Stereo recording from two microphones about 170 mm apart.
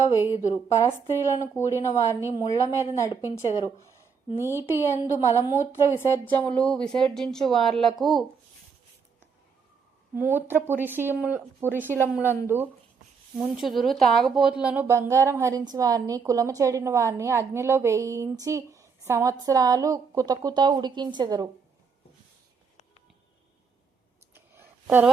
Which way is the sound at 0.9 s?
15° left (ahead or behind).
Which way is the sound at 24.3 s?
15° right (ahead or behind).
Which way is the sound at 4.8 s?
15° left (ahead or behind).